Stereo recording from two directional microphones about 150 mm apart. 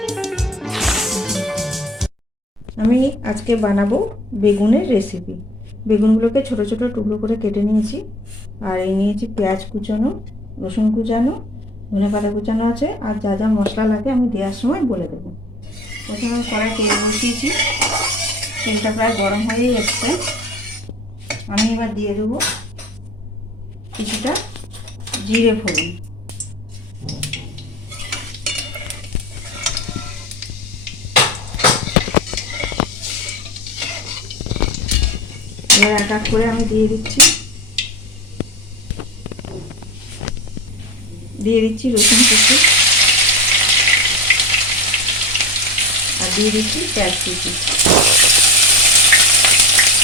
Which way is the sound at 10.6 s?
35° left (ahead or behind).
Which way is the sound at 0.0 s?
Centre (ahead or behind).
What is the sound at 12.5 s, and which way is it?
Speech, 35° left (ahead or behind).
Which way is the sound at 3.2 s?
20° left (ahead or behind).